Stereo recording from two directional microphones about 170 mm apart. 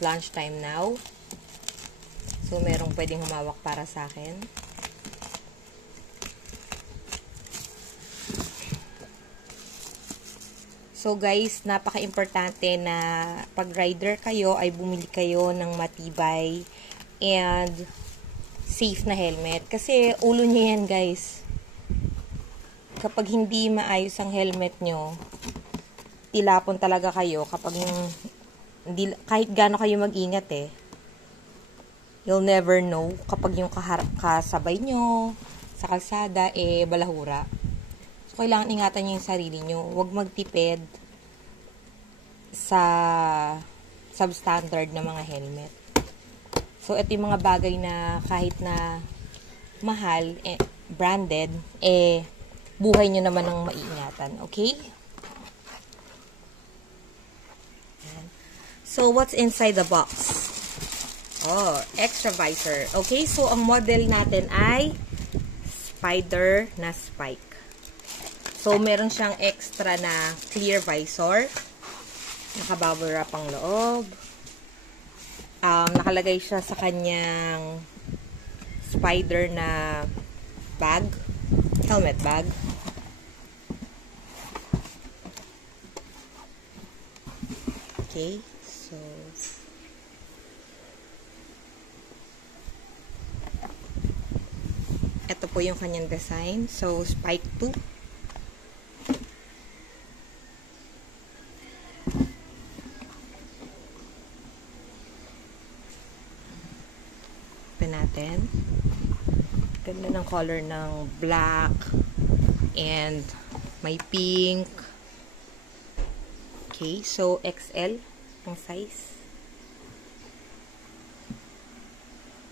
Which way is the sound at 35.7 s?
45° right (ahead or behind).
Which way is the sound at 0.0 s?
55° right (ahead or behind).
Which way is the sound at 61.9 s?
55° right (ahead or behind).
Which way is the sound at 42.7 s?
45° right (ahead or behind).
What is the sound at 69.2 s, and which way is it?
Speech, 80° right.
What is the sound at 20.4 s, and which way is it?
Speech, 55° right (ahead or behind).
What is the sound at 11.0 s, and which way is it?
Speech, 55° right (ahead or behind).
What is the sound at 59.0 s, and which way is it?
Speech, 60° right (ahead or behind).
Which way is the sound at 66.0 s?
10° left (ahead or behind).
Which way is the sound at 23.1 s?
35° right (ahead or behind).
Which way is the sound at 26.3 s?
15° right (ahead or behind).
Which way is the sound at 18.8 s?
50° right (ahead or behind).